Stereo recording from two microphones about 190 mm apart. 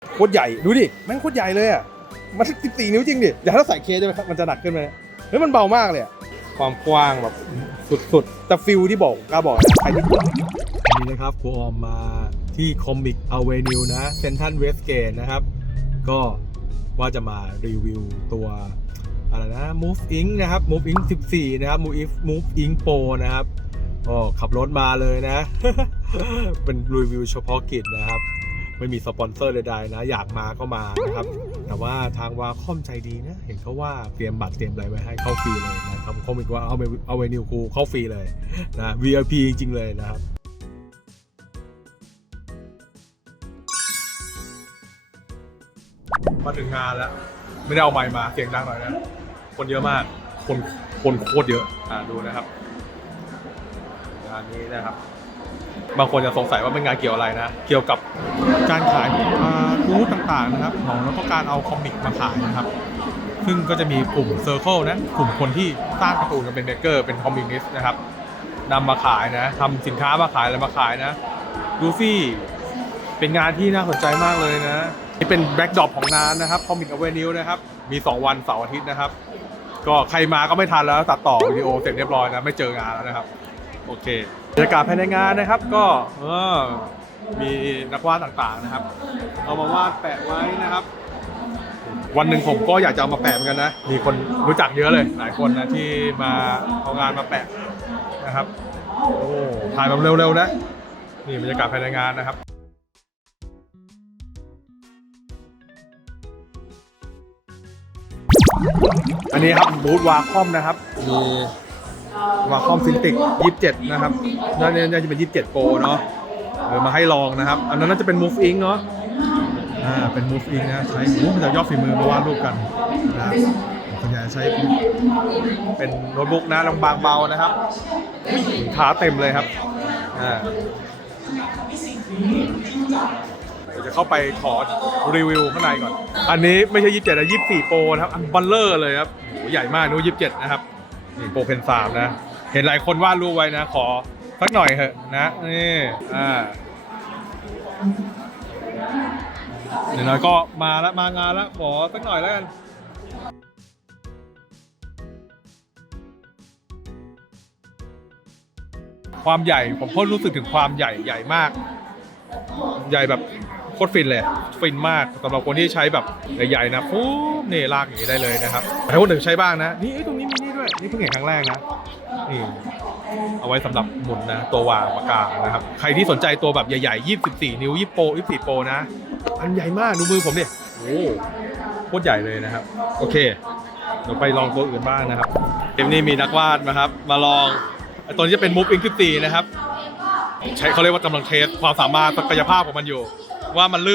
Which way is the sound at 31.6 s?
15° right (ahead or behind).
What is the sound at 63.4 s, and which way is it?
A man's voice, centre (ahead or behind).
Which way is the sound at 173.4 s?
10° right (ahead or behind).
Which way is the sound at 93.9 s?
15° right (ahead or behind).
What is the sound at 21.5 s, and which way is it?
Speech, 15° right (ahead or behind).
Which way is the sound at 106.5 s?
Centre (ahead or behind).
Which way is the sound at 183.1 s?
5° right (ahead or behind).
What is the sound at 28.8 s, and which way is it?
Speech, 15° right (ahead or behind).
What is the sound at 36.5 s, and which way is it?
Speech, 15° right (ahead or behind).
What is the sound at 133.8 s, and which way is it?
A man's voice, centre (ahead or behind).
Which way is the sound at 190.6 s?
5° left (ahead or behind).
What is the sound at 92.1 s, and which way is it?
A man's voice, centre (ahead or behind).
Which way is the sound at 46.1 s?
Centre (ahead or behind).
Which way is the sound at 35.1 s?
Centre (ahead or behind).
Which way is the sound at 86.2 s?
Centre (ahead or behind).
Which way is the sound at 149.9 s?
Centre (ahead or behind).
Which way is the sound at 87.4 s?
Centre (ahead or behind).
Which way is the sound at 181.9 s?
10° left (ahead or behind).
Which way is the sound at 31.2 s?
Centre (ahead or behind).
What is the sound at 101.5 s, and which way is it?
A man's voice, centre (ahead or behind).